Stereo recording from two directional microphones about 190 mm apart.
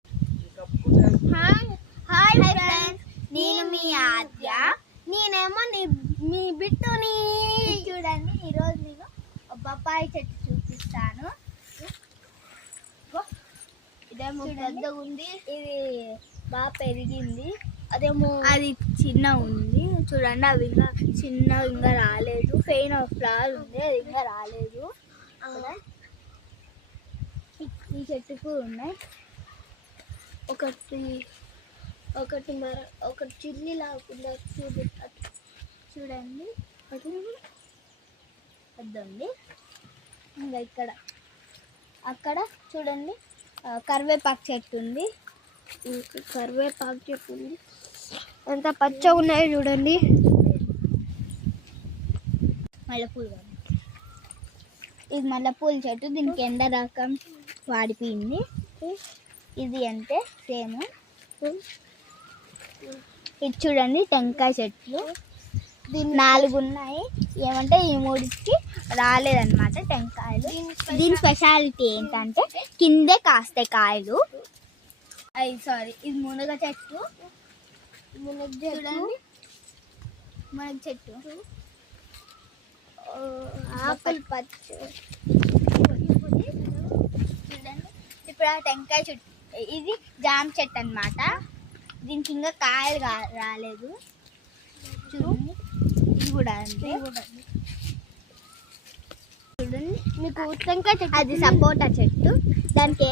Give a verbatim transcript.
Hi hi friends, నేను మీ ఆద్య. నేనేమో నీ మీ బిట్టుని చూడండి. ఈరోజు నేను బొప్పాయి చెట్టు చూపిస్తాను. ఇదేమో పెద్దగా ఉంది, ఇది బాగా పెరిగింది. అదేమో అది చిన్న ఉంది చూడండి. అవి ఇంకా చిన్న ఇంకా రాలేదు. ఫెయిన్ ఆఫ్ ఫ్లవర్ ఉంది, అది ఇంకా రాలేదు. ఈ చెట్టుకు ఉన్నాయి. ఒకటి ఒకటి మర ఒకటి చిల్లి లాకుండా చూడు చూడండి. వద్దండి. ఇంకా ఇక్కడ అక్కడ చూడండి కరివేపాకు చెట్టు ఉంది. కరివేపాకు చెట్టు ఉంది. ఎంత పచ్చగా ఉన్నాయో చూడండి. మల్లెపూలు, ఇది మల్లెపూల చెట్టు. దీనికి ఎండ రకం వాడిపోయింది. ఇది అంటే సేమ్. ఇది చూడండి టెంకాయ చెట్లు. దీని నాలుగు ఉన్నాయి. ఏమంటే ఈ మూడికి రాలేదన్నమాట టెంకాయలు. దీని స్పెషాలిటీ ఏంటంటే కిందే కాస్తాయి కాయలు. అది సారీ ఇది మునగ చెట్టు. మునగ చూడండి, మునగ చెట్టు ఆకులు పచ్చ చూడండి. ఇప్పుడు ఆ టెంకాయ చెట్టు, ఇది జామ చెట్టు అన్నమాట. దీనికి ఇంకా కాయలు రాలేదు చూడండి. ఇది కూడా అంతే చూడండి. మీకు టెంకాయ చెట్టు, అది సపోటా చెట్టు. దానికి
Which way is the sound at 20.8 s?
45° left (ahead or behind).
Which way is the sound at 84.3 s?
15° left (ahead or behind).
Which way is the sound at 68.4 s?
10° right (ahead or behind).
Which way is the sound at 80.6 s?
5° left (ahead or behind).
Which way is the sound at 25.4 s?
60° left (ahead or behind).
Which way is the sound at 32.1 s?
55° left (ahead or behind).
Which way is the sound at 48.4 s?
10° left (ahead or behind).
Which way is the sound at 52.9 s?
25° right (ahead or behind).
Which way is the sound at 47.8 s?
30° left (ahead or behind).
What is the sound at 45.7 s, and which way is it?
Speech, 65° left (ahead or behind).